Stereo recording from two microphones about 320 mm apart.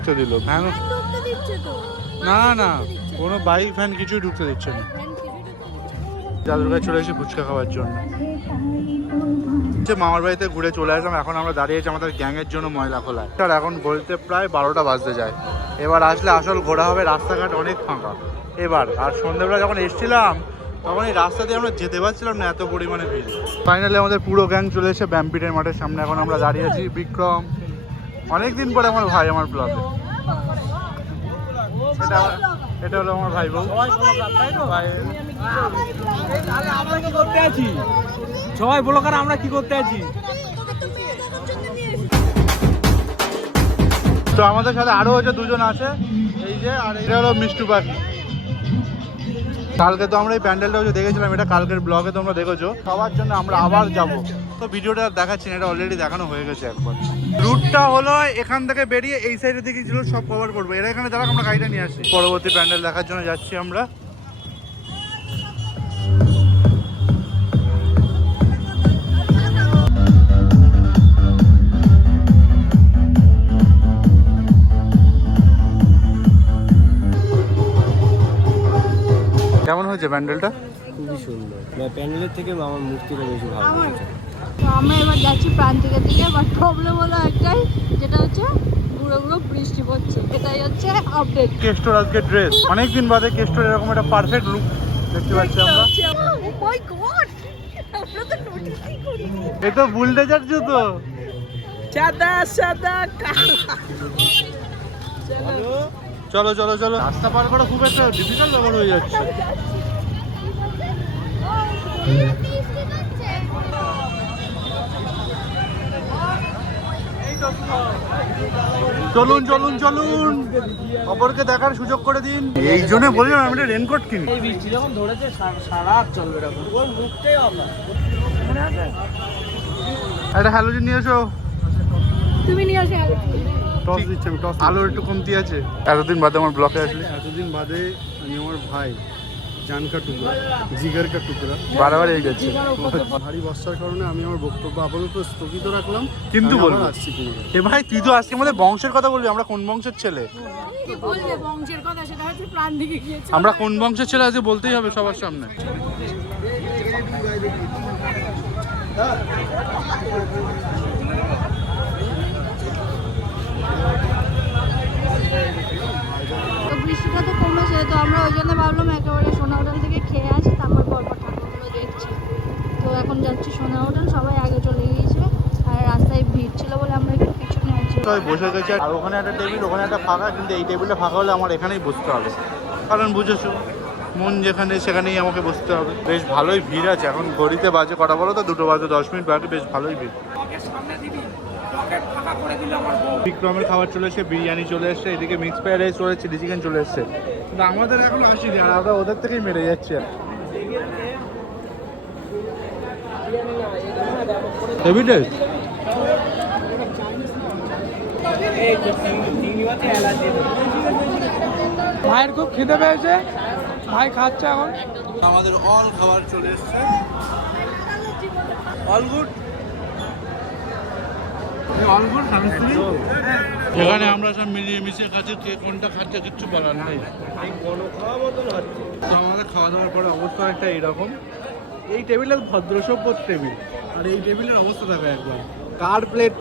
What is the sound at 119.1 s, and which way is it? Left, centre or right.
Speech, centre.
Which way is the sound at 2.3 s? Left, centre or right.
Right.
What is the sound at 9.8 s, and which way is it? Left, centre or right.
A man's voice, centre.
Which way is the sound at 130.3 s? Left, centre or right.
Centre.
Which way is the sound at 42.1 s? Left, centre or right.
Centre.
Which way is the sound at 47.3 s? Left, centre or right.
Centre.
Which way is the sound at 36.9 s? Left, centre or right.
Centre.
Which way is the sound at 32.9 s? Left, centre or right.
Centre.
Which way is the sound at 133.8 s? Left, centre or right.
Centre.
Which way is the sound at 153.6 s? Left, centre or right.
Centre.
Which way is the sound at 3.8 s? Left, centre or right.
Right.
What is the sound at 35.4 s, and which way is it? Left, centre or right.
Speech, centre.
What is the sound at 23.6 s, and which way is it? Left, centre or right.
Speech, centre.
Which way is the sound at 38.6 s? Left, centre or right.
Centre.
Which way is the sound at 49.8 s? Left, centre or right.
Centre.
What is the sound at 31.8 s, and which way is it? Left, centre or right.
Speech, centre.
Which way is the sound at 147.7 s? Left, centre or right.
Centre.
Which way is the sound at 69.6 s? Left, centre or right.
Centre.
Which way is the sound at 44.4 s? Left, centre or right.
Centre.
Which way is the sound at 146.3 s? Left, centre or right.
Centre.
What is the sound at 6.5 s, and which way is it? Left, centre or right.
Speech, centre.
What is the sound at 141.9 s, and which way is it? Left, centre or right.
Speech, centre.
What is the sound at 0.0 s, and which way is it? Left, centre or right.
Speech, right.